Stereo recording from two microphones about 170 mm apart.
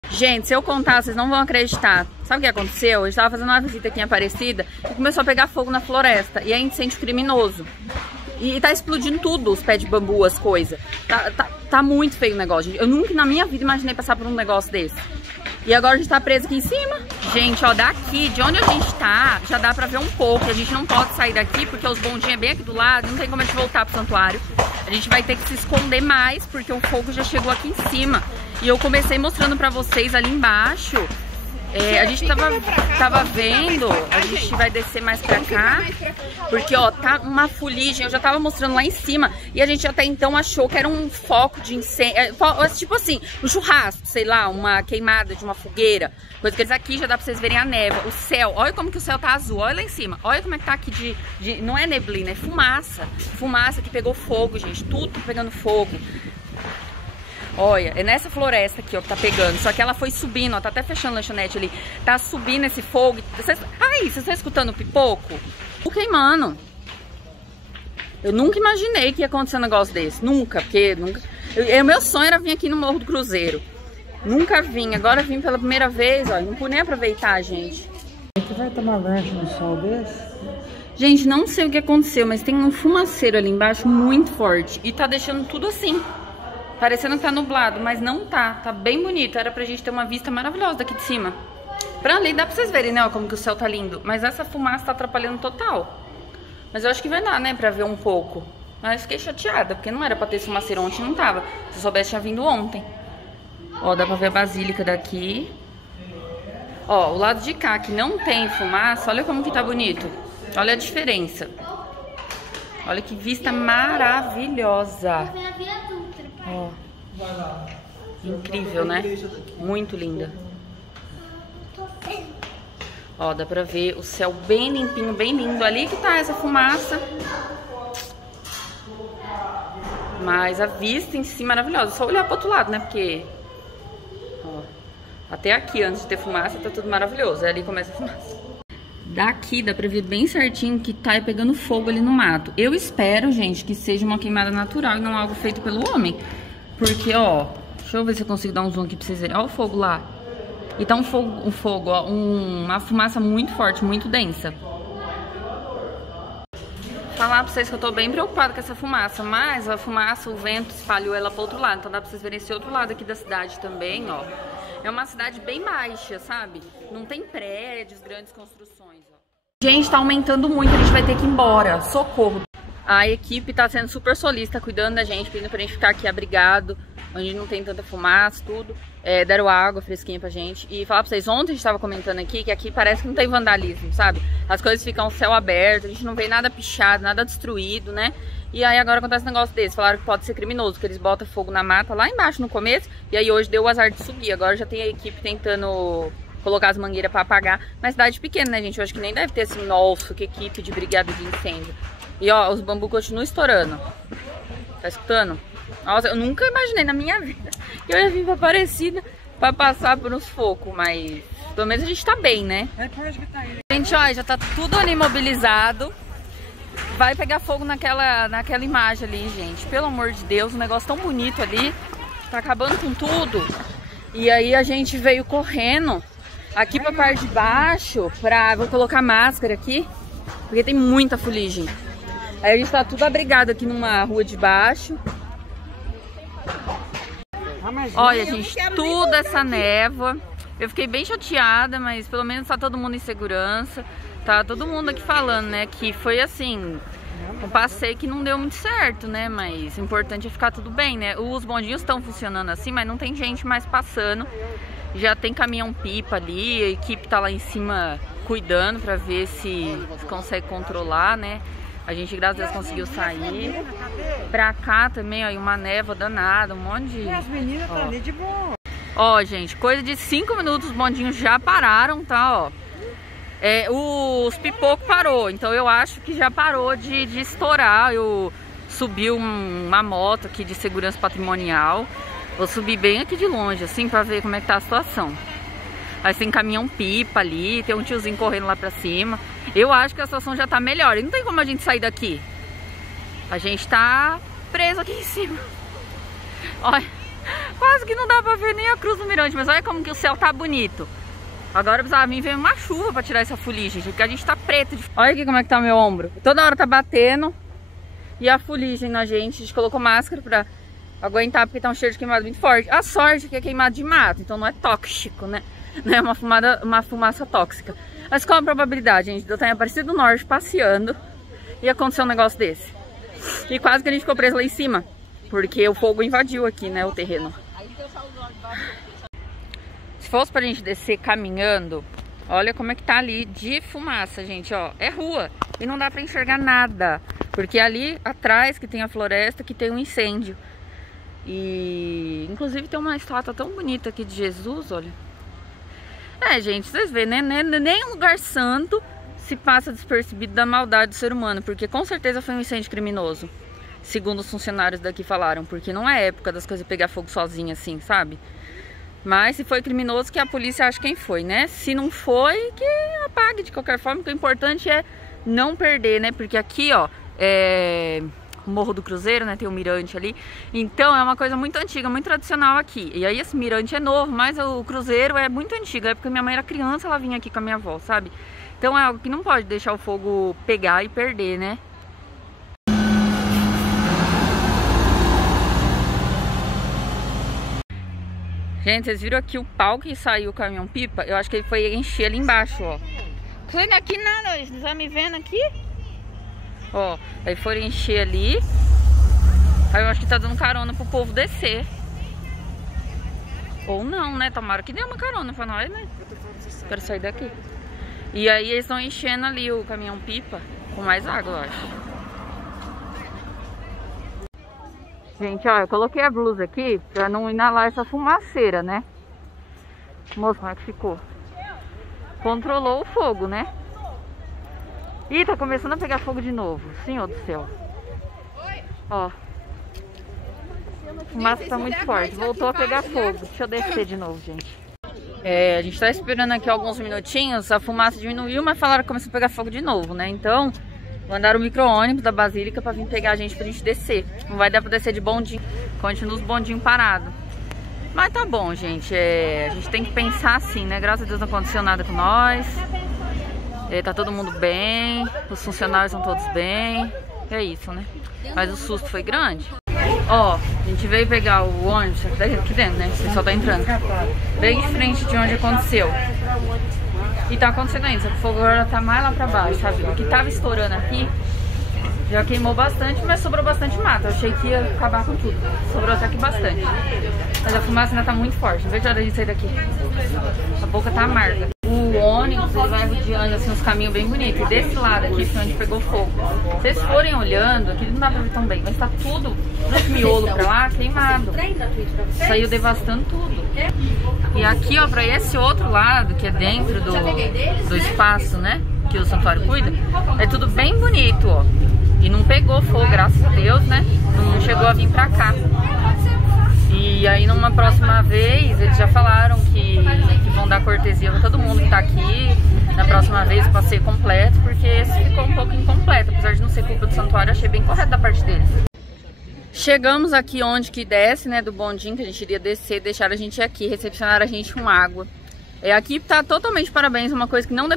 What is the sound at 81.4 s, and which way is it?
A woman's voice, 10° left (ahead or behind).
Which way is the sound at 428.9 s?
5° left (ahead or behind).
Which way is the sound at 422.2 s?
5° right (ahead or behind).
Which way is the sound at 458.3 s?
Centre (ahead or behind).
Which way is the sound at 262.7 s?
5° right (ahead or behind).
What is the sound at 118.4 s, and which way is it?
A woman's voice, centre (ahead or behind).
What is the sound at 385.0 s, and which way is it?
Vehicle, 20° right (ahead or behind).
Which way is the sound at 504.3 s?
5° right (ahead or behind).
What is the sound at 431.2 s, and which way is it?
Speech, 10° left (ahead or behind).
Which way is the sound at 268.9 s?
Centre (ahead or behind).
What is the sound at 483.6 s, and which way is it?
Speech, 10° left (ahead or behind).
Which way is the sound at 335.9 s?
10° right (ahead or behind).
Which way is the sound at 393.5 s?
30° left (ahead or behind).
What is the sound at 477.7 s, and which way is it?
Speech, 10° left (ahead or behind).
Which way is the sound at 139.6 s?
5° left (ahead or behind).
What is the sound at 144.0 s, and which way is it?
A woman's voice, 5° left (ahead or behind).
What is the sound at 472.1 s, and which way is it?
Speech, 10° left (ahead or behind).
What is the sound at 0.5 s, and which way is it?
Speech, 10° right (ahead or behind).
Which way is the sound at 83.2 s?
80° left.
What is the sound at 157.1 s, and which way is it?
A woman's voice, centre (ahead or behind).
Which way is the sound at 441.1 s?
Centre (ahead or behind).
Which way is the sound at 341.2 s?
10° right (ahead or behind).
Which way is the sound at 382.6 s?
Centre (ahead or behind).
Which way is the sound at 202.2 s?
Centre (ahead or behind).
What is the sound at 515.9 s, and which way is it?
Speech, centre (ahead or behind).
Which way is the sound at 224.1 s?
5° right (ahead or behind).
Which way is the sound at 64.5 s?
Centre (ahead or behind).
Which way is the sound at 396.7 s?
Centre (ahead or behind).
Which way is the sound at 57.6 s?
5° left (ahead or behind).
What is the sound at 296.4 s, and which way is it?
Speech, 5° right (ahead or behind).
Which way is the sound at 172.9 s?
Centre (ahead or behind).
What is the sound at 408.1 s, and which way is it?
Speech, 5° left (ahead or behind).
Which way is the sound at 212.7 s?
75° right (ahead or behind).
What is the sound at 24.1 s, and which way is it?
Speech, 10° right (ahead or behind).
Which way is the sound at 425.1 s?
Centre (ahead or behind).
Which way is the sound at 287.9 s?
Centre (ahead or behind).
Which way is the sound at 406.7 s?
Centre (ahead or behind).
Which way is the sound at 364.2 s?
5° left (ahead or behind).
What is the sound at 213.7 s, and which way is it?
Speech, 5° left (ahead or behind).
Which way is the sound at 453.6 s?
Centre (ahead or behind).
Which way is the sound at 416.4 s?
5° right (ahead or behind).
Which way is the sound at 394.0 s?
10° left (ahead or behind).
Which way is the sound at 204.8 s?
Centre (ahead or behind).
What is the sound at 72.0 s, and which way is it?
A woman's voice, centre (ahead or behind).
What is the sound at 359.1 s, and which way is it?
Speech, centre (ahead or behind).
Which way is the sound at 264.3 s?
10° right (ahead or behind).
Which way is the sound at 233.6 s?
5° left (ahead or behind).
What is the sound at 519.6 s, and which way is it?
Speech, centre (ahead or behind).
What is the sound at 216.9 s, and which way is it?
Speech, 10° left (ahead or behind).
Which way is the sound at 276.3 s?
10° right (ahead or behind).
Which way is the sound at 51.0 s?
10° right (ahead or behind).